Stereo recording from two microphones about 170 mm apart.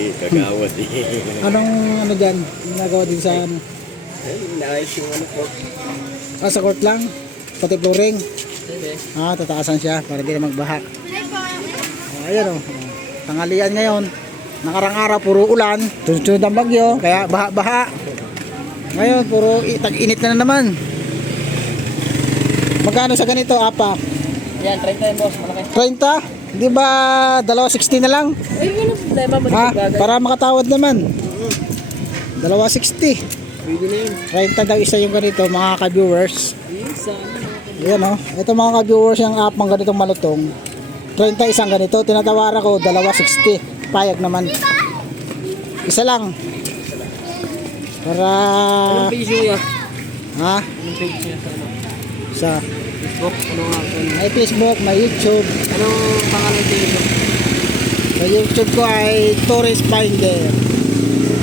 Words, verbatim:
Kagawad eh. Anong ano dyan? Nagawa din sa ano? Ay, inaayos yung ano court. Ah, sa court lang? Pati flooring? Ah, tataasan siya para di na magbaha. Oh, ayan o. Oh. Tanghalian ngayon. Nakarang araw puro ulan. Sunod-sunod ang bagyo. Kaya baha-baha. Ngayon puro tag-init na, na naman. Magkano sa ganito? Apak? Yan, thirty yan boss. Malaki. thirty? Di ba dalawa sixty na lang? Ay, ano problema mo? Ha? Para makatawad naman. Dalawa sixty. Pwede na yun. thirty daw isa yung ganito mga ka-viewers. Ayan o. Ito mga ka-viewers yung app ng ganitong malutong. thirty isang ganito. Tinatawara ko dalawa sixty. Payag naman. Isa lang. Para... Anong page nyo yan? Ha? Anong page nyo sa ano? Sa... Facebook? Ano nga? May Facebook, may YouTube. Anong pangalan sa YouTube? Sa YouTube ko ay Tourist Finder.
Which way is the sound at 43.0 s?
25° left (ahead or behind).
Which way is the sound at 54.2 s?
70° left (ahead or behind).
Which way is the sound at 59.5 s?
40° left (ahead or behind).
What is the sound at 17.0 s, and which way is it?
Speech, 15° left (ahead or behind).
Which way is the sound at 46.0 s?
30° left (ahead or behind).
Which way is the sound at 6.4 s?
70° left (ahead or behind).